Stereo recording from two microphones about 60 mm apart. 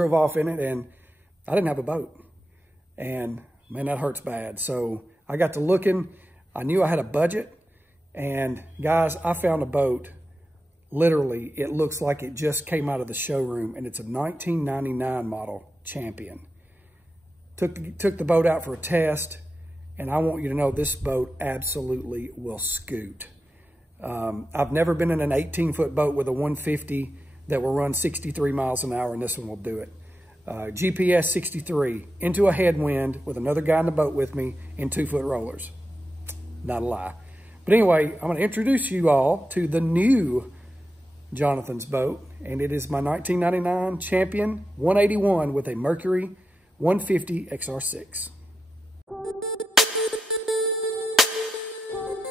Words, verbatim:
drove off in it, and I didn't have a boat. And man, that hurts bad. So I got to looking. I knew I had a budget. And guys, I found a boat. Literally, it looks like it just came out of the showroom, and it's a nineteen ninety-nine model Champion. Took the, took the boat out for a test, and I want you to know this boat absolutely will scoot. Um, I've never been in an eighteen foot boat with a one fifty that will run sixty-three miles an hour, and this one will do it. Uh, G P S sixty-three, into a headwind with another guy in the boat with me in two foot rollers. Not a lie. But anyway, I'm going to introduce you all to the new Jonathan's boat, and it is my nineteen ninety-nine Champion one eighty-one with a Mercury one fifty X R six.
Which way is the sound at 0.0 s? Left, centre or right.
Right.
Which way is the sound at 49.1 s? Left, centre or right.
Centre.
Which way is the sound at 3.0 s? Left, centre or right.
Right.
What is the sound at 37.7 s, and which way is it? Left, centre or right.
A man's voice, right.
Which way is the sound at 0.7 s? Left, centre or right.
Right.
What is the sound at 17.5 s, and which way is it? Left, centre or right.
A man's voice, right.